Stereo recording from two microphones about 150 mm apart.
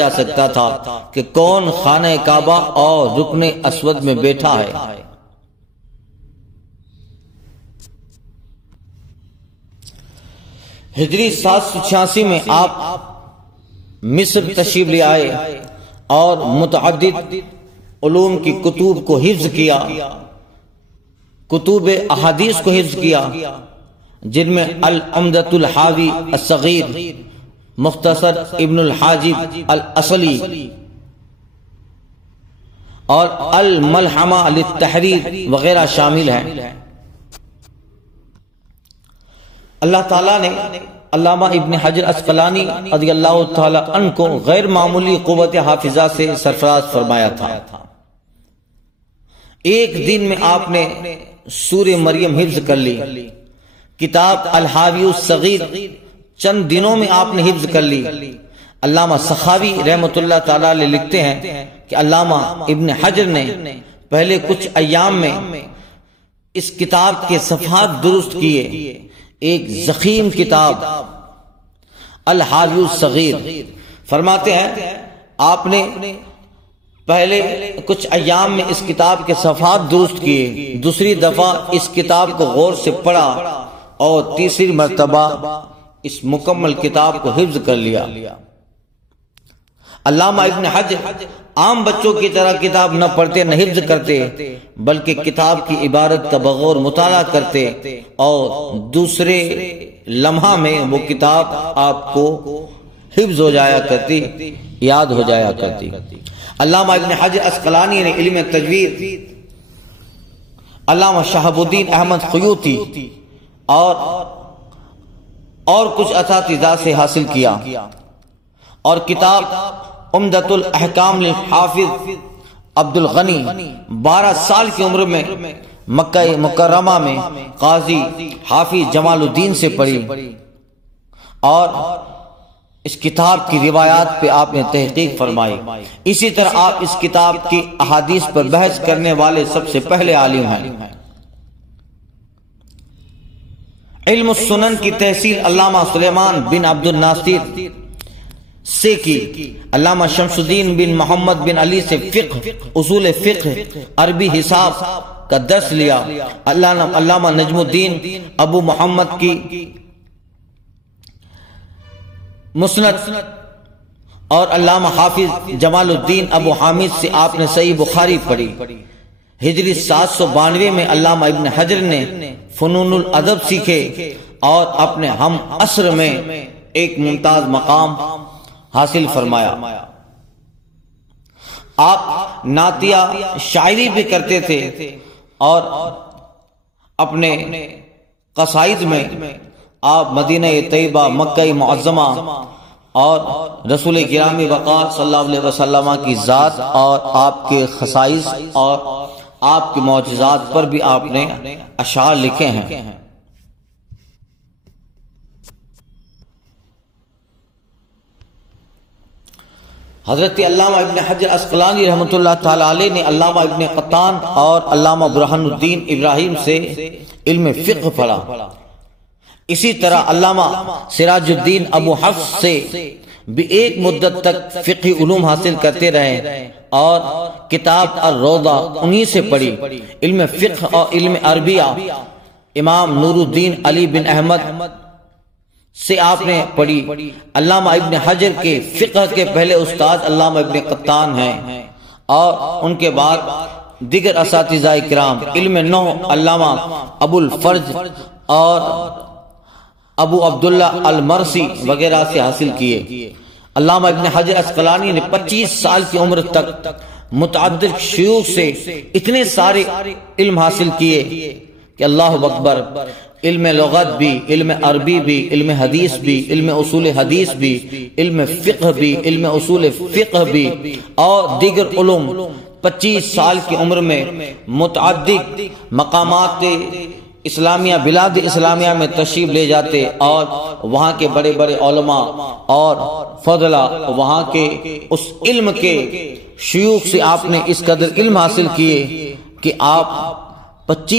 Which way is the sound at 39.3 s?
40° right (ahead or behind).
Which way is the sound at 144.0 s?
35° right (ahead or behind).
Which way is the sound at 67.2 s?
45° right (ahead or behind).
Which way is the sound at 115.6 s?
40° right (ahead or behind).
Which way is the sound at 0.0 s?
45° right (ahead or behind).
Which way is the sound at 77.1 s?
45° right (ahead or behind).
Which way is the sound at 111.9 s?
35° right (ahead or behind).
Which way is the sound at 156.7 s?
45° right (ahead or behind).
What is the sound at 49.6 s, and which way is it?
A man's voice, 45° right (ahead or behind).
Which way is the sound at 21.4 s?
40° right (ahead or behind).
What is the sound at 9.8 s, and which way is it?
A man's voice, 35° right (ahead or behind).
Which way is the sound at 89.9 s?
35° right (ahead or behind).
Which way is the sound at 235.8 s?
40° right (ahead or behind).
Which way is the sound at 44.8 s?
40° right (ahead or behind).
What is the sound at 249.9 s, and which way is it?
A man's voice, 35° right (ahead or behind).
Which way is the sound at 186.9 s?
40° right (ahead or behind).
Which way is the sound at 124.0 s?
40° right (ahead or behind).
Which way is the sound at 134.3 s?
35° right (ahead or behind).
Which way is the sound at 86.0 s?
40° right (ahead or behind).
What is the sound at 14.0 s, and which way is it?
A man's voice, 40° right (ahead or behind).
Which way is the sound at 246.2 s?
40° right (ahead or behind).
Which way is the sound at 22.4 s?
45° right (ahead or behind).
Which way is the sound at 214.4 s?
30° right (ahead or behind).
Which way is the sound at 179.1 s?
40° right (ahead or behind).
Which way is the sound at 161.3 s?
45° right (ahead or behind).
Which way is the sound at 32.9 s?
40° right (ahead or behind).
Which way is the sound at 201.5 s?
45° right (ahead or behind).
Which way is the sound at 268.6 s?
45° right (ahead or behind).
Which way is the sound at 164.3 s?
45° right (ahead or behind).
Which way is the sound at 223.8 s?
40° right (ahead or behind).